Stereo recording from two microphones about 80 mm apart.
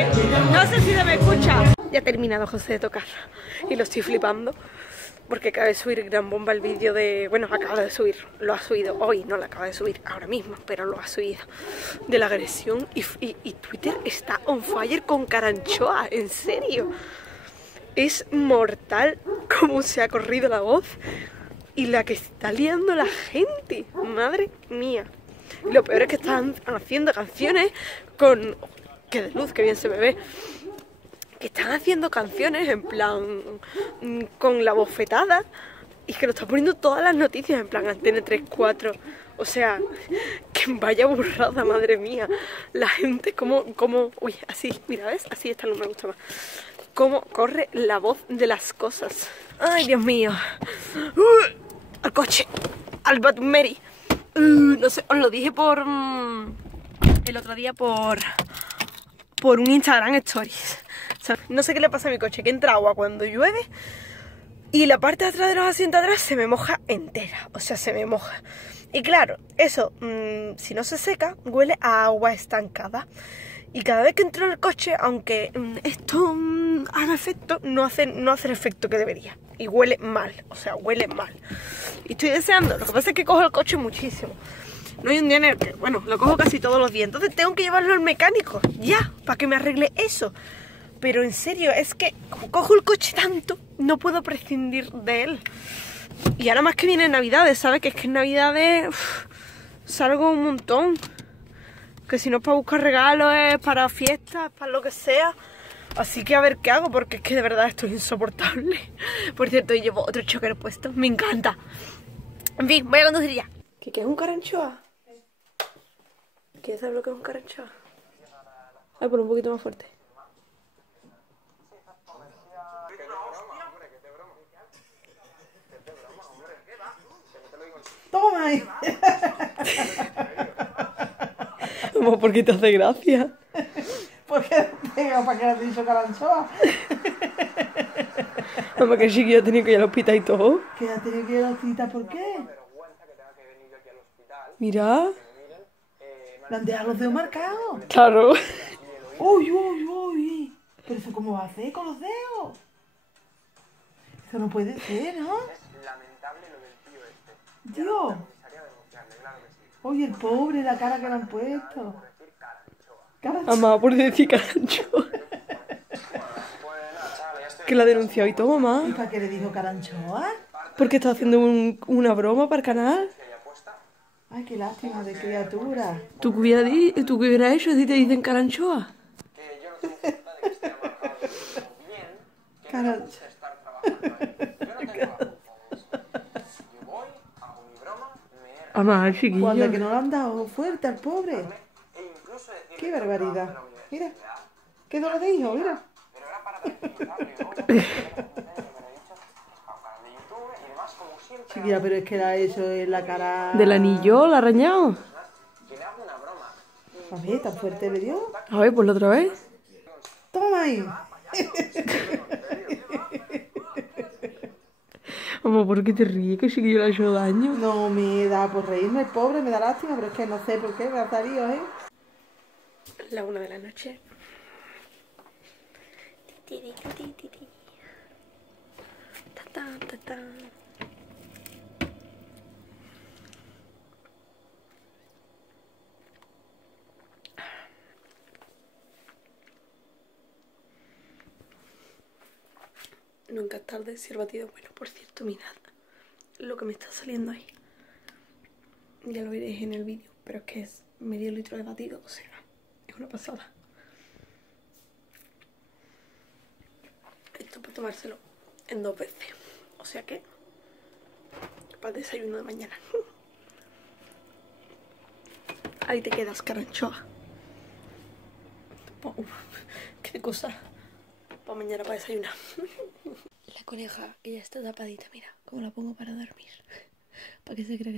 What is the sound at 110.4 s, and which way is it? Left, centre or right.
Speech, right.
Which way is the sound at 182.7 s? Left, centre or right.
Centre.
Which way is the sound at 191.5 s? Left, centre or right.
Right.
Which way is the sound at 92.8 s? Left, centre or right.
Centre.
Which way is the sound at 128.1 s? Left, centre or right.
Centre.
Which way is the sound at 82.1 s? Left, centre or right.
Centre.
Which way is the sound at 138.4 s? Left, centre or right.
Centre.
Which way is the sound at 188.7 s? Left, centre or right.
Right.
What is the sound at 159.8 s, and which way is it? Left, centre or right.
Speech, centre.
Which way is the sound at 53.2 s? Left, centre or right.
Centre.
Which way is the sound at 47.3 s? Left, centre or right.
Right.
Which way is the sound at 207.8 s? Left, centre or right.
Centre.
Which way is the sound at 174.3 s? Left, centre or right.
Centre.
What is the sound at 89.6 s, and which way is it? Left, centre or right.
Speech, centre.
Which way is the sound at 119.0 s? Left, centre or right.
Right.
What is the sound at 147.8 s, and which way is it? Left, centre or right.
Speech, centre.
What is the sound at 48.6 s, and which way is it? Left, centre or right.
Speech, centre.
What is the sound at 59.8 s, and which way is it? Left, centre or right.
Speech, centre.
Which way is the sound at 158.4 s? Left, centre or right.
Right.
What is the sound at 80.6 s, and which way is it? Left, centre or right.
Speech, right.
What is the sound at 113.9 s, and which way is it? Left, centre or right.
Speech, right.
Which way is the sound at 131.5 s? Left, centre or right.
Centre.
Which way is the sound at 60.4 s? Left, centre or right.
Right.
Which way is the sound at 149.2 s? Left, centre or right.
Centre.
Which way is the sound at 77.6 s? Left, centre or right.
Right.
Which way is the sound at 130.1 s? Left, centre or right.
Centre.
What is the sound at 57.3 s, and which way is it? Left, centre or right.
Speech, right.